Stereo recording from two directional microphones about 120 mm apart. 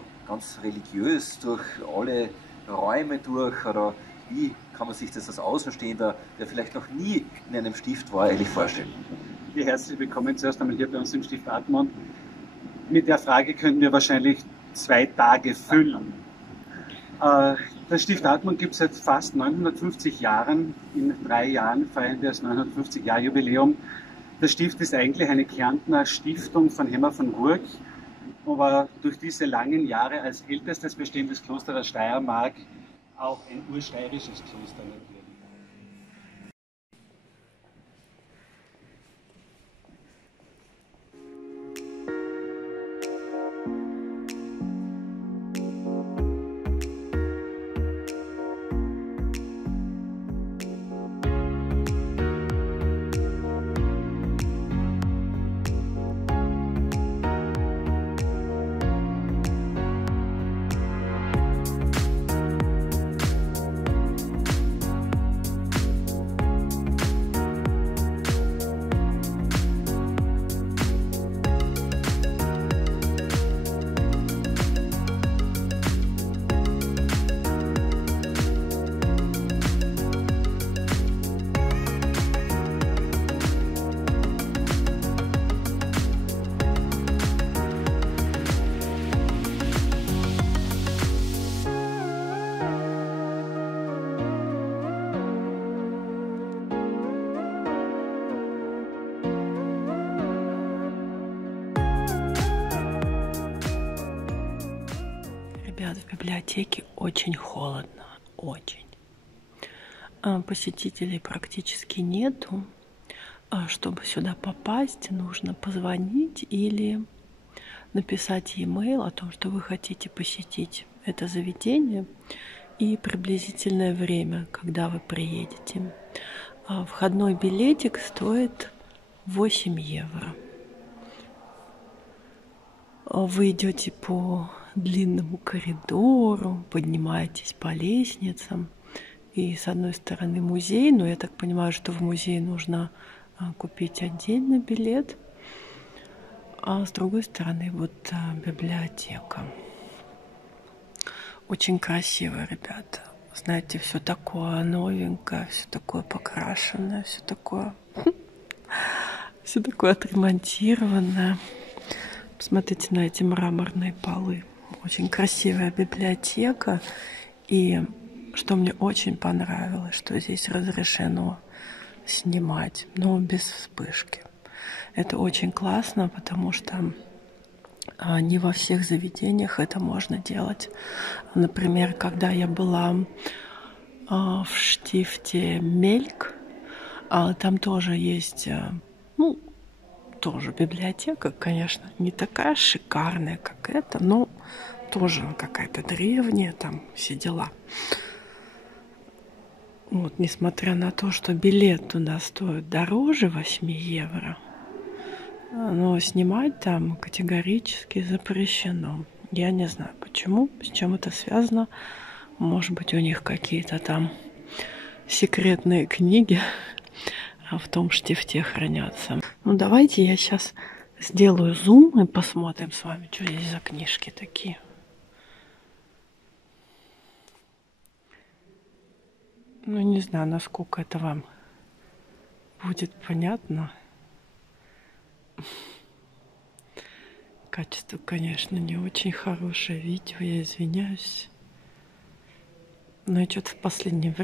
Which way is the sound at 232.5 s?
10° left (ahead or behind).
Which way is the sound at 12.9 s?
25° left (ahead or behind).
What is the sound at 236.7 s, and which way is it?
Speech, 10° left (ahead or behind).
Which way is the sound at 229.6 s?
10° left (ahead or behind).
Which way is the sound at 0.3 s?
30° left (ahead or behind).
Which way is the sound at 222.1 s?
10° left (ahead or behind).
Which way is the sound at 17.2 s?
25° left (ahead or behind).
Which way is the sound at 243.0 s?
15° left (ahead or behind).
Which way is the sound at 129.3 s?
15° left (ahead or behind).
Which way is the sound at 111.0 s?
15° left (ahead or behind).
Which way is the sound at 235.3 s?
10° left (ahead or behind).